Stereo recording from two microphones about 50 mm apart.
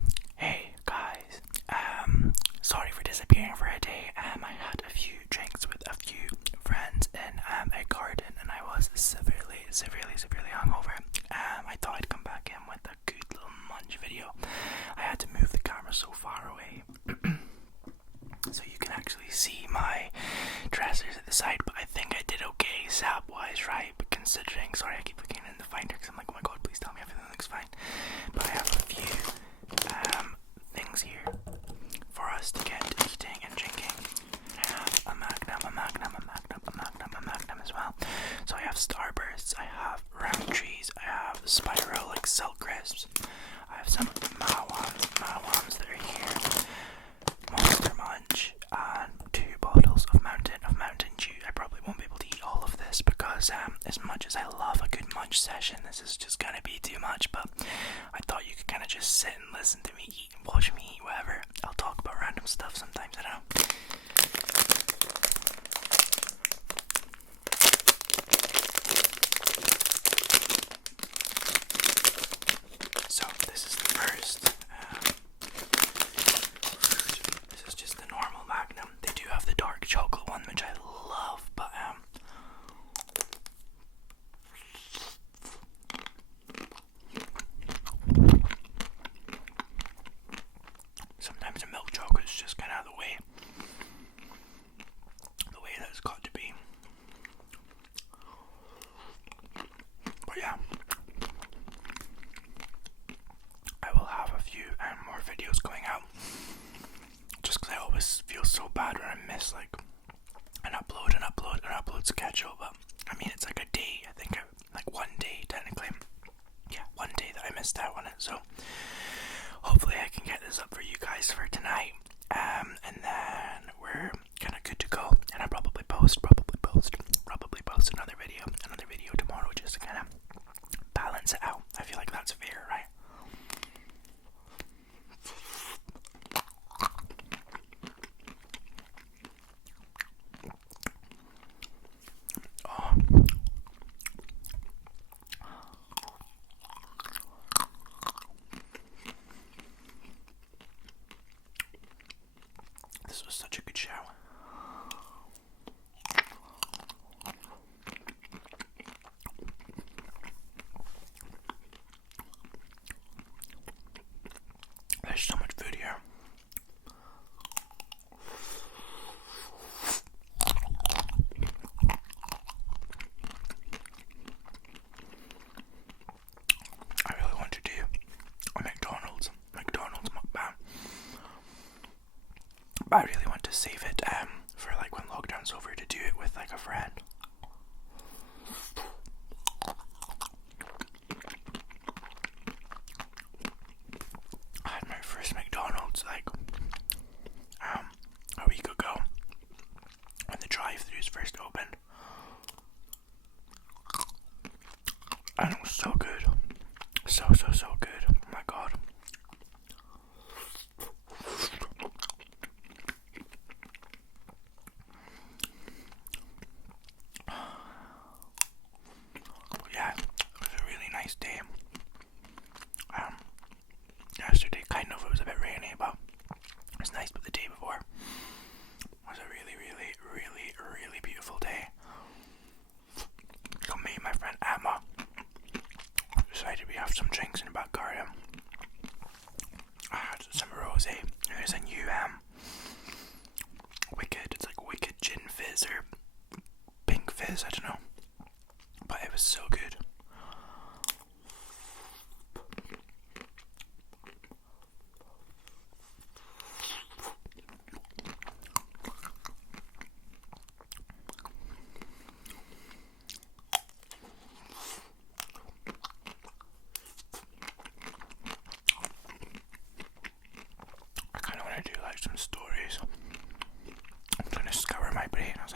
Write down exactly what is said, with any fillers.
Hey guys, um, sorry for disappearing for a day. Um, I had a few drinks with a few friends in um, a garden, and I was severely, severely, severely hungover. Um, I thought I'd come back in with a good little munch video. I had to move the camera so far away so you can actually see my dressers at the side, but I think I did okay sap-wise, right? But considering, sorry, I keep looking in the finder because I'm like, oh my god, please tell me everything looks fine. But I have a few um, things here for us to get eating and drinking. I have a Magnum, a Magnum, a Magnum, a Magnum, a Magnum as well. So I have Starbursts, I have Roundtrees, I have Spyro, like Silk Crisps. I have some Mawams, Mawams that are here. Monster Munch, and two bottles of Mountain of Mountain Dew. I probably won't be able to eat all of this because um, as much as I love a good munch session, this is just gonna be too much, but I thought you could kind of just sit and listen to me eat and watch me eat, whatever. I'll talk about random stuff sometimes, I don't know. So this is the first. Um, this is just the normal Magnum. They do have the dark chocolate one, which I love, but um. sometimes a milk chocolate's just kind of out of the way. The way that it's got to be. But yeah. I will have a few um, more videos going out, just because I always feel so bad when I miss like an upload and upload and upload schedule. But I mean, it's like a day, I think, like one day technically, yeah, one day that I missed out on it. So hopefully I can get this up for you guys for tonight, um, and then we're kind of good to go. And I'll probably post, probably post, probably post another video, another video tomorrow, just to kind of balance it out. I feel like that's fair, right? This was such a good shower. There's so much food here. I really want to do a McDonald's, McDonald's mukbang. But I really want to save it um, for like when lockdown's over, to do it with like a friend. I had my first McDonald's like um, a week ago when the drive-thrus first opened, and it was so good, so so so good. Oh my god. Yeah, it was a really nice day. Um, yesterday, kind of, it was a bit rainy, but it was nice. But the day before was a really, really, really, really beautiful day. So me and my friend Emma decided we have some drinks in the back garden. I had some rosé. There's a new um, Wicked. It's like Wicked Gin Fizz or Pink Fizz. I don't know. But it was so good. I kind of want to do like some stories. I'm trying to scour my brain as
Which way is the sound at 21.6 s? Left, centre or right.
Centre.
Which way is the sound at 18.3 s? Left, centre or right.
Right.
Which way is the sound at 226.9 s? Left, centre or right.
Centre.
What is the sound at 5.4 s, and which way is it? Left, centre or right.
Whispering, right.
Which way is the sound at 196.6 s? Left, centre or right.
Centre.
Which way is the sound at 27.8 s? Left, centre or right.
Centre.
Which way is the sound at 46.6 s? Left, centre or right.
Centre.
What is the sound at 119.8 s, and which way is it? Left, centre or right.
Whispering, right.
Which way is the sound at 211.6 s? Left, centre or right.
Right.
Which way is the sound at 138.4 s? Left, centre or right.
Centre.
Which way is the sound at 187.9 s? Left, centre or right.
Left.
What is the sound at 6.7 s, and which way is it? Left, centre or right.
Whispering, centre.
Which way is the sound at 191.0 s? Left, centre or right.
Right.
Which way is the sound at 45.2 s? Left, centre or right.
Right.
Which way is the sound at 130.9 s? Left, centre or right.
Centre.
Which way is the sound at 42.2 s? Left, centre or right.
Centre.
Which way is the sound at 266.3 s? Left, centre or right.
Centre.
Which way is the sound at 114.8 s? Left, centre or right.
Centre.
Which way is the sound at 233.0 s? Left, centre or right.
Centre.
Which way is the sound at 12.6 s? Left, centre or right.
Right.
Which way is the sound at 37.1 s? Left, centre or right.
Centre.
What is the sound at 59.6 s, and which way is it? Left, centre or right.
Whispering, right.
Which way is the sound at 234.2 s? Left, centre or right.
Centre.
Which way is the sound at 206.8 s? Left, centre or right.
Right.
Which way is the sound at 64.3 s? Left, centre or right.
Right.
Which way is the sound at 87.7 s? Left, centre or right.
Right.